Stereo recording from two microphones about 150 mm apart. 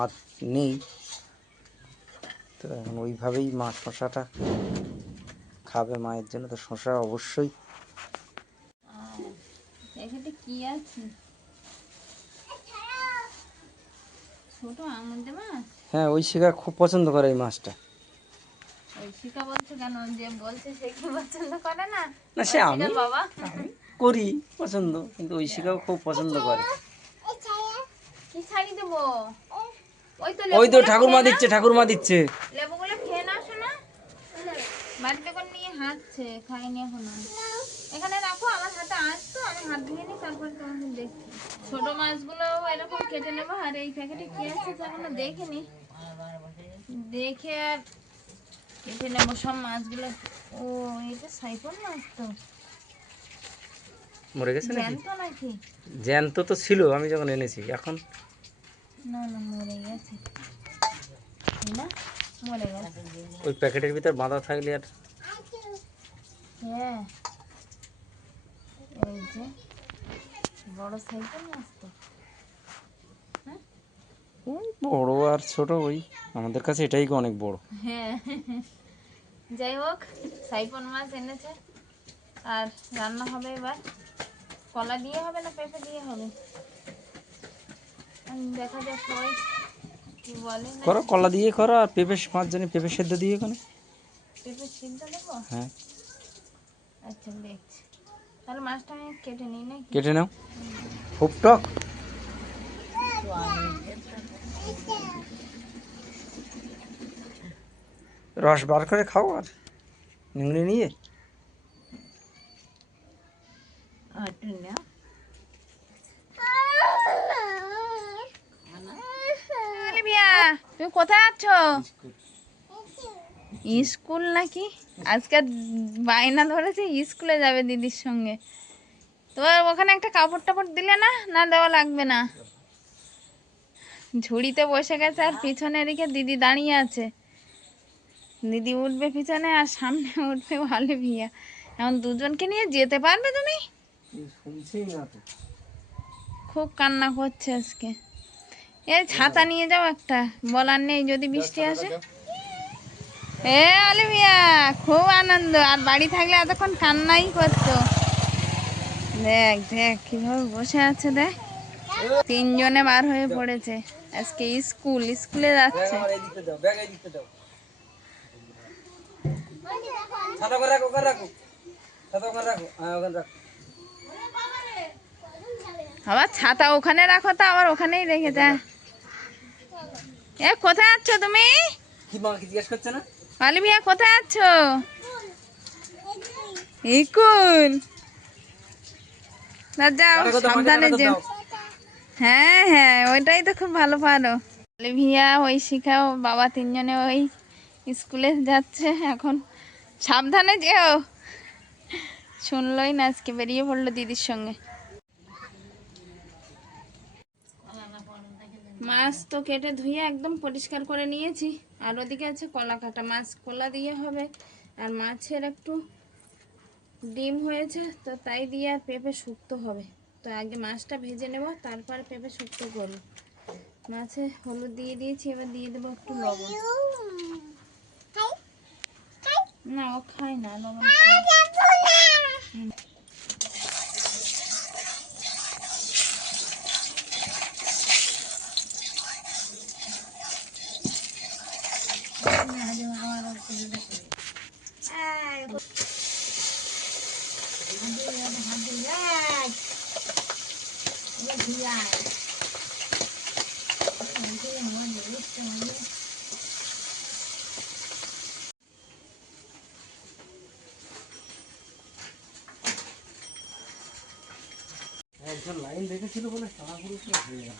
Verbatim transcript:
হাত নেই, তো এখন ওইভাবেই মা শশাটা খাবে মায়ের জন্য। তো শশা অবশ্যই কি আছে ছোট আঙুলতে মাছ, হ্যাঁ ওই শিখা খুব পছন্দ করে এই মাছটা। ওই শিখা বলছো কেন? যে বলছে সে কি পছন্দ করে না? না সে আমি বাবা করি পছন্দ, কিন্তু ওই শিখাও খুব পছন্দ করে। কি ছাড়ি দেব? ওই তো ওই তো ঠাকুরমা দিচ্ছে, ঠাকুরমা দিচ্ছে। লেবুগুলো খেয়ে না আসো না, বাড়িতে কোন নিয়ে হাঁটছে, খাইনি এখনো। এখানে রাখো, আমার হাতে আসতো, আমি হাত ধুয়ে নিই তারপরে তোমাকে দেখছি। ছোট মাছগুলো এরকম কেটে নেবো। আর এই প্যাকেটে কি আছে এখনো দেখিনি, দেখে আর কেটে নেবো সব মাছগুলো। ও এটা সাইফন মাছ তো মরে গেছে নাকি? জ্যান্ত নাকি? জ্যান্ত তো ছিল আমি যখন এনেছি, এখন না না মরে গেছে না, মরে গেছে। ওই প্যাকেটের ভিতর বাঁধা থাকলে আর হ্যাঁ এই যে বড় সাইজের মাছ তো, ওই বড় আর ছোট ওই আমাদের কাছে এটাই অনেক বড়। হ্যাঁ যাই হোক সাইফন মাছ এনেছে আর রান্না হবে। এবার কলা দিয়ে হবে না পেঁপে দিয়ে হবে দেখা যাক সবাই কি বলে। করো কলা দিয়ে করো, আর পেঁপে পাঁচ জনে পেঁপে সেদ্ধ দিয়ে কোনো পেঁপে সেদ্ধ দেবো। হ্যাঁ আচ্ছা দেখছি, তাহলে মাছটা আমি কেটে নিই না? কেটে নাও। খুব টক রস বার করে খাও আর নিংড়ে নিয়ে তুমি কোথায় আছো? স্কুল নাকি? আজকে বায়না ধরেছে স্কুলে যাবে দিদির সঙ্গে। তোমার ওখানে একটা কাপড় টাপড় দিলে না? না দেওয়া লাগবে না। ঝুড়িতে বসে গেছে আর পিছনে রেখে দিদি দাঁড়িয়ে আছে। দিদি উঠবে পিছনে আর সামনে উঠবে ভালো ভিয়া। এখন দুজনকে নিয়ে যেতে পারবে তুমি? খুব কান্না করছে আজকে। এই ছাতা নিয়ে যাও একটা, বলার নেই যদি বৃষ্টি আসে। এ আলিমিয়া খুব আনন্দ, আর বাড়ি থাকলে এতক্ষণ কান্নাই করতো। দেখ দেখ কিভাবে বসে আছে, দেখ তিনজনে বার হয়ে পড়েছে আজকে স্কুল, স্কুলে যাচ্ছে। আবার ছাতা ওখানে রাখো, তো আবার ওখানেই রেখে যায়। এ কোথায় আছো তুমি? জিজ্ঞেস করছে না আলি মিয়া কোথায় আছো? স্কুল যাও, সাবধানে যাও। হ্যাঁ হ্যাঁ ওইটাই তো খুব ভালো পারো। আলি ভিয়া ওই শিখাও, বাবা তিনজনে ওই স্কুলে যাচ্ছে এখন। সাবধানে যেও। শুনলই না, আজকে বেরিয়ে পড়লো দিদির সঙ্গে। মাছ তো কেটে ধুয়ে একদম পরিষ্কার করে নিয়েছি, আর ওদিকে আছে কলা কাটা। মাছ কলা দিয়ে হবে, আর মাছের একটু ডিম হয়েছে তো তাই দিয়ে আর পেঁপে শুক্তো হবে। তো আগে মাছটা ভেজে নেব, তারপর পেঁপে শুক্তো করব। মাছে হলুদ দিয়ে দিয়েছি, এবার দিয়ে দেবো একটু লবণ। না ও খায় না লবণ। একজন লাইন দেখেছিল বলে তাড়াহুড়ো করে হয়ে গেল।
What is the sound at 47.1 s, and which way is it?
Speech, 10° right (ahead or behind).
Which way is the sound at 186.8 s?
15° right (ahead or behind).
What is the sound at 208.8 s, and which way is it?
A woman's voice, 50° right (ahead or behind).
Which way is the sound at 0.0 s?
Centre (ahead or behind).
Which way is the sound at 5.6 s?
Centre (ahead or behind).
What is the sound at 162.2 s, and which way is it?
Speech, 10° right (ahead or behind).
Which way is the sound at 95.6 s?
Centre (ahead or behind).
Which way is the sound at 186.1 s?
10° right (ahead or behind).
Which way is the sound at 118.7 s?
10° right (ahead or behind).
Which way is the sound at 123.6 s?
5° right (ahead or behind).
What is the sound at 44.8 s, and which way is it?
Speech, 5° right (ahead or behind).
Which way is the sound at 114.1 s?
25° right (ahead or behind).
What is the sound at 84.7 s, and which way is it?
Speech, 5° left (ahead or behind).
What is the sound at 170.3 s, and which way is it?
A man's voice, 20° left (ahead or behind).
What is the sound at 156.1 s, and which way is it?
Speech, 5° right (ahead or behind).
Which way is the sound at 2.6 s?
5° left (ahead or behind).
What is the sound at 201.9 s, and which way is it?
A woman's voice, centre (ahead or behind).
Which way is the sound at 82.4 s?
5° left (ahead or behind).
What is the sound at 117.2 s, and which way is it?
Baby cry, 5° left (ahead or behind).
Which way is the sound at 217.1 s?
70° right (ahead or behind).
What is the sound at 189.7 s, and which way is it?
Speech, 15° right (ahead or behind).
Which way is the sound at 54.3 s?
5° right (ahead or behind).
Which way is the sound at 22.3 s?
Centre (ahead or behind).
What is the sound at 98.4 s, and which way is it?
Speech, 5° left (ahead or behind).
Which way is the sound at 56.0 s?
5° right (ahead or behind).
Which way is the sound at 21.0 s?
5° left (ahead or behind).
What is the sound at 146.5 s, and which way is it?
A woman's voice, centre (ahead or behind).